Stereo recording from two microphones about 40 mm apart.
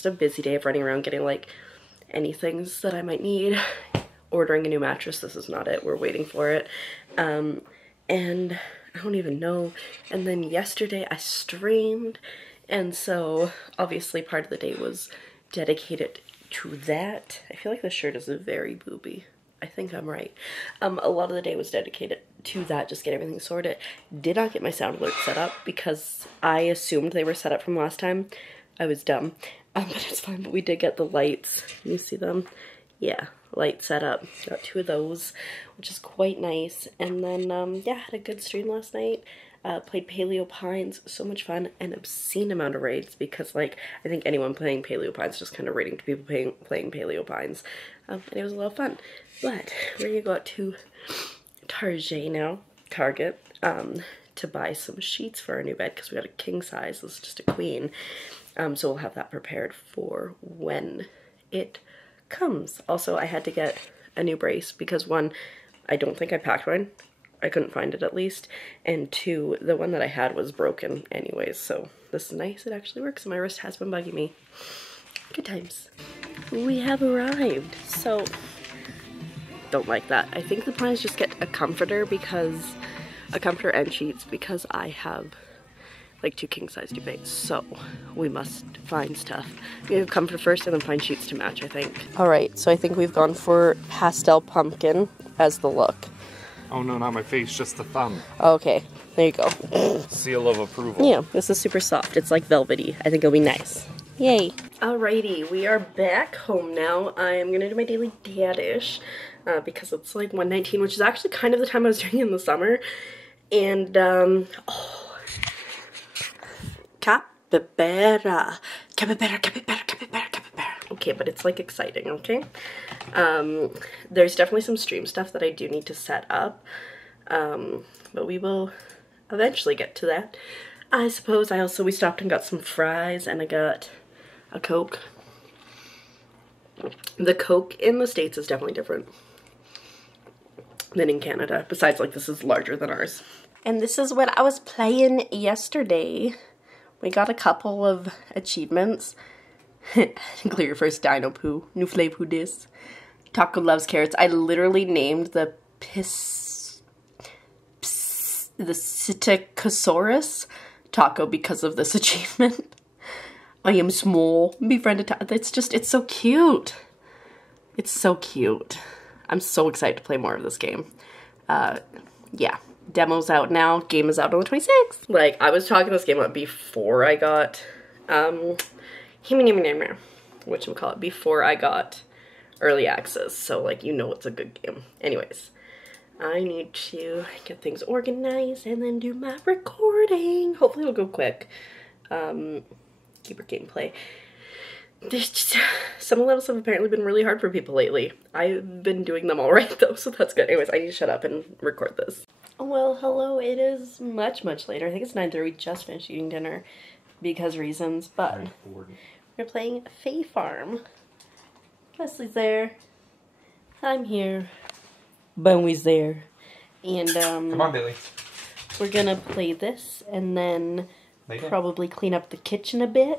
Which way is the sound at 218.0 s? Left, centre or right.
Right.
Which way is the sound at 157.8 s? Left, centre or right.
Centre.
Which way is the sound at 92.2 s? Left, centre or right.
Centre.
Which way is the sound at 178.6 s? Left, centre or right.
Centre.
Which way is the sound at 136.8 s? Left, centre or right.
Centre.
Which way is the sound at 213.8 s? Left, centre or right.
Centre.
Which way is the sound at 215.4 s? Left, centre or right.
Left.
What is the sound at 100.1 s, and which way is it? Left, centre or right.
Speech, right.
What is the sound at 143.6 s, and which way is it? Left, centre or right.
A woman's voice, centre.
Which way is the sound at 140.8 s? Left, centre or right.
Centre.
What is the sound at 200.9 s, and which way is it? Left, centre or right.
Speech, centre.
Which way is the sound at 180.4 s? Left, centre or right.
Centre.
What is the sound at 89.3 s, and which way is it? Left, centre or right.
Speech, centre.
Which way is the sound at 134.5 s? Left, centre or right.
Centre.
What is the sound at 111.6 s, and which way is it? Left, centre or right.
Speech, centre.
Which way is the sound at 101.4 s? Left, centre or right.
Centre.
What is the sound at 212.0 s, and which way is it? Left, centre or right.
Speech, right.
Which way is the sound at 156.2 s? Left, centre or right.
Centre.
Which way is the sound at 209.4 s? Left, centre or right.
Centre.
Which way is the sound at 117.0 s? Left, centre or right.
Centre.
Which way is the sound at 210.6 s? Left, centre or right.
Right.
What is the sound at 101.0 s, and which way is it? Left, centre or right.
Speech, centre.